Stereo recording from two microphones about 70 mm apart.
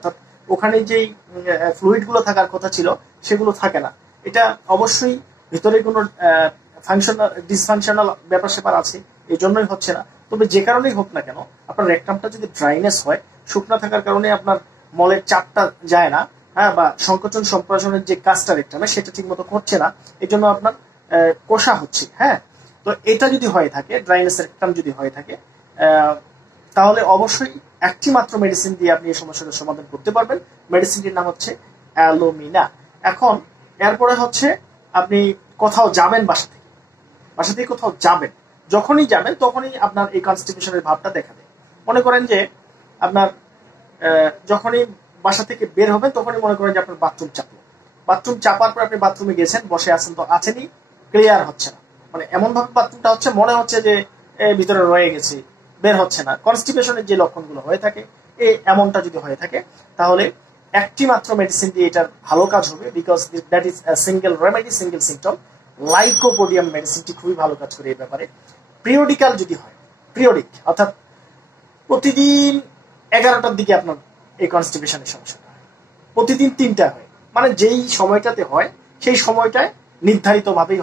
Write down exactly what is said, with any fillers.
অর্থাৎ ওখানে যেই ফ্লুইড গুলো থাকার কথা ছিল সেগুলো থাকে না। এটা অবশ্যই ভিতরে কোনো ফাংশনাল ডিসফাংশনাল ব্যাপার স্যাপার আছে, এই জন্যই হচ্ছে না। তবে যে কারণেই হোক না কেন, আপনার রেকটামটা যদি ড্রাইনেস হয়, শুকনা থাকার কারণে আপনার মলের চাপটা যায় না, হ্যাঁ, বা সংকোচন সম্প্রসারণের যে কাজটা রেকটামে সেটা ঠিক মতো করছে না, এই জন্য আপনার কষা হচ্ছে। হ্যাঁ, তো এটা যদি হয়ে থাকে, ড্রাইনেস রেকটাম যদি হয়ে থাকে, তাহলে অবশ্যই একটি মাত্র মেডিসিন দিয়ে আপনি এই সমস্যাটার সমাধান করতে পারবেন। মেডিসিনটির নাম হচ্ছে অ্যালোমিনা। এখন এরপরে হচ্ছে আপনি কোথাও যাবেন, বাসা থেকে বাসা থেকে কোথাও যাবেন, যখনই যাবেন তখনই আপনার এই কনস্টিপেশনের ভাবটা দেখা দেয়। মনে করেন যে আপনার যখনই বাসা থেকে বের হবেন তখনই মনে করেন যে আপনার বাথরুম চাপলো, বাথরুম চাপার পর আপনি বাথরুমে গেছেন, বসে আছেন, তো আছেনই, ক্লিয়ার হচ্ছে না, মানে এমন ভাবে বাথরুমটা হচ্ছে মনে হচ্ছে যে ভিতরে রয়ে গেছে, বের হচ্ছে না। কনস্টিপেশনের যে লক্ষণগুলো হয়ে থাকে, এই এমনটা যদি হয়ে থাকে, তাহলে একটি মাত্র মেডিসিন দিয়ে এটার ভালো কাজ হবে, because that is single remedy, single symptom. Lycopodium মেডিসিনটি খুবই ভালো কাজ করে এই ব্যাপারে। পিরিয়ডিক্যাল যদি হয়, পিরিয়ডিক অর্থাৎ প্রতিদিন এগারোটার দিকে আপনার এই কনস্টিপেশনের সমস্যাটা হয়, প্রতিদিন তিনটা হয়, মানে যেই সময়টাতে হয় সেই সময়টায় নির্ধারিত ভাবেই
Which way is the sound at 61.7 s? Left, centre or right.
Right.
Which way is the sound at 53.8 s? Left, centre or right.
Right.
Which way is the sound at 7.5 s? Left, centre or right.
Right.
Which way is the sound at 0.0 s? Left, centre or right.
Right.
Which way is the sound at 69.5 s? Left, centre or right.
Right.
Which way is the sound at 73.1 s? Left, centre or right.
Right.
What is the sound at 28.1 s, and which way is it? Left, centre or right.
Speech, right.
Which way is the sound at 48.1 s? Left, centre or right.
Right.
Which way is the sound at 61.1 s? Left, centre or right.
Right.